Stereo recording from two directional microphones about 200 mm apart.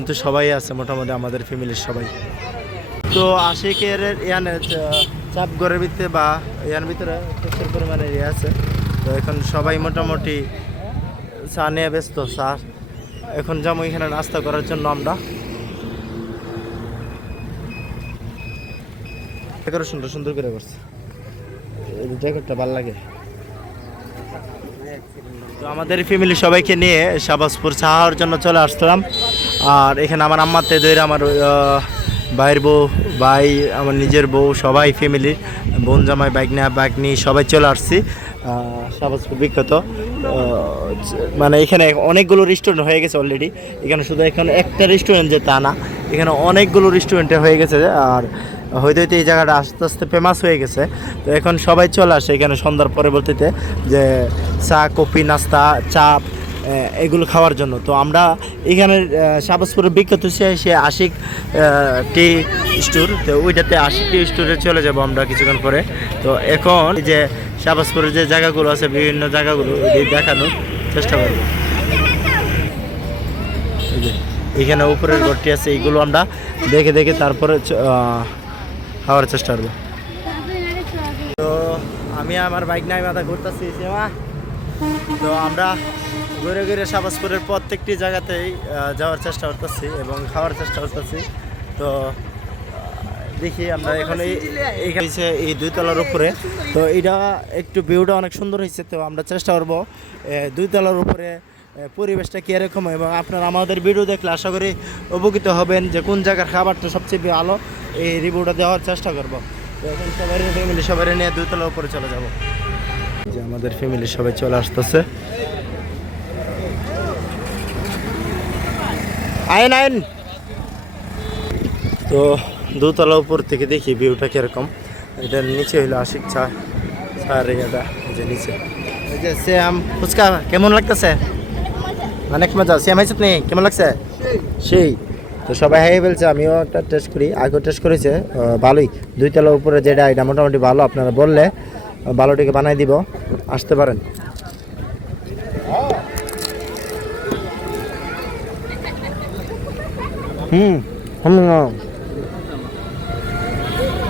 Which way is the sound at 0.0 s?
25° right (ahead or behind).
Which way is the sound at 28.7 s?
35° right (ahead or behind).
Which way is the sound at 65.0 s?
10° left (ahead or behind).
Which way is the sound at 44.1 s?
50° right (ahead or behind).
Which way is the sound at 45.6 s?
10° right (ahead or behind).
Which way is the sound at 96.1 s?
40° right (ahead or behind).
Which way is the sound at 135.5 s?
Centre (ahead or behind).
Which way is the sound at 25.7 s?
5° right (ahead or behind).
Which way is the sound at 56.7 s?
40° right (ahead or behind).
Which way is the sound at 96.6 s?
60° right (ahead or behind).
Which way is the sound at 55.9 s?
30° right (ahead or behind).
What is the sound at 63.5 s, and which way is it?
Speech, 10° right (ahead or behind).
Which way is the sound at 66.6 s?
10° left (ahead or behind).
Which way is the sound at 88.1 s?
Centre (ahead or behind).